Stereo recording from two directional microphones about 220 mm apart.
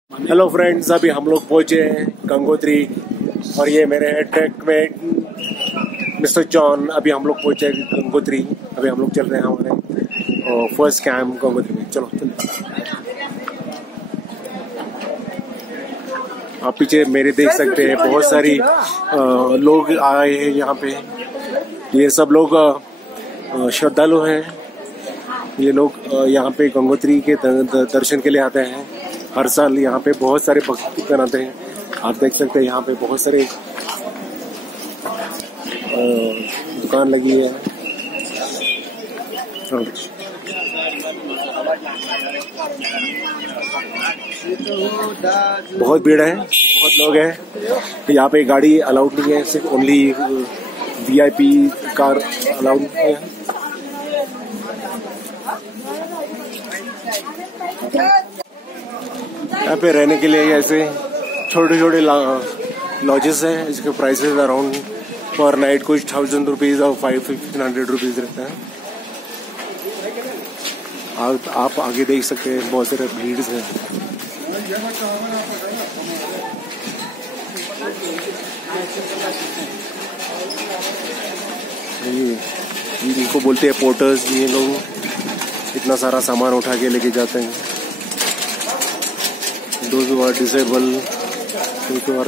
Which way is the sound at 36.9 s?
20° right (ahead or behind).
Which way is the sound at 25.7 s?
5° right (ahead or behind).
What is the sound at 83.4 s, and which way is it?
Speech, centre (ahead or behind).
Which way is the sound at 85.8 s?
Centre (ahead or behind).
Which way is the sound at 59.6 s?
Centre (ahead or behind).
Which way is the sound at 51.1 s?
10° left (ahead or behind).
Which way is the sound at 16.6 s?
5° right (ahead or behind).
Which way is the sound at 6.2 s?
5° right (ahead or behind).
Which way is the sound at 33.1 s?
30° right (ahead or behind).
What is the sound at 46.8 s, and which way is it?
A man's voice, 5° right (ahead or behind).